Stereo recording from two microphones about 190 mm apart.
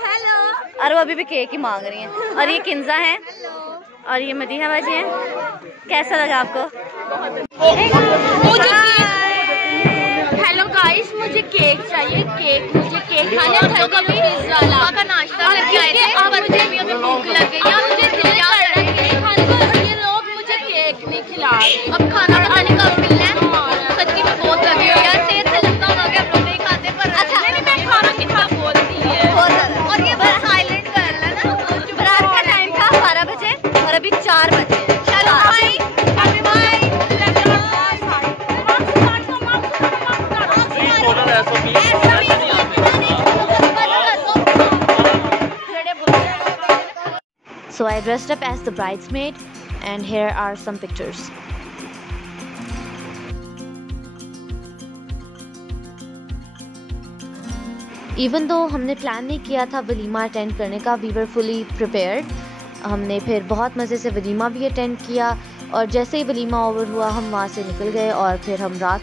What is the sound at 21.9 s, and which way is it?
Music, 5° right (ahead or behind).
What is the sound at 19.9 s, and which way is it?
Chatter, 25° right (ahead or behind).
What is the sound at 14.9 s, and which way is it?
Speech, 10° right (ahead or behind).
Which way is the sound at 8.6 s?
5° right (ahead or behind).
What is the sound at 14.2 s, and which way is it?
Speech, 25° right (ahead or behind).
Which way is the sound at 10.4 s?
20° right (ahead or behind).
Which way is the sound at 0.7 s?
5° left (ahead or behind).